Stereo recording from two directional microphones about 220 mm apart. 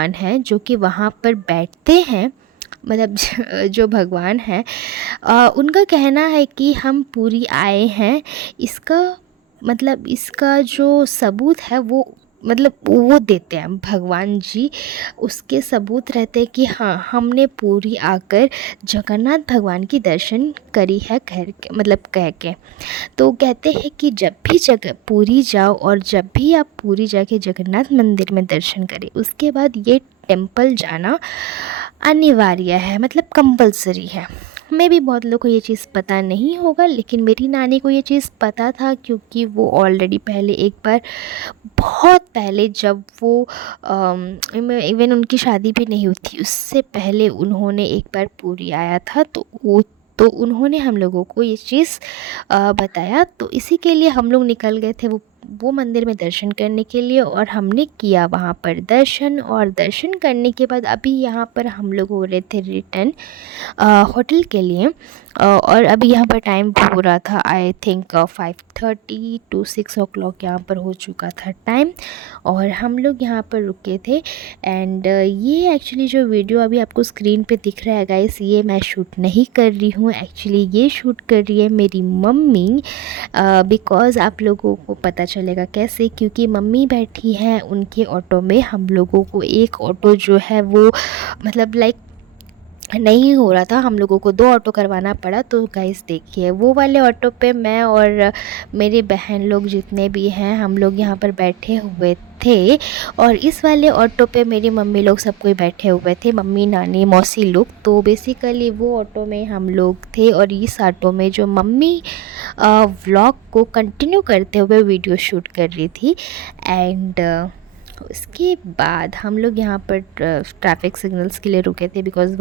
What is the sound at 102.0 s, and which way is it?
A woman's voice, 45° right (ahead or behind).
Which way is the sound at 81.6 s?
45° right (ahead or behind).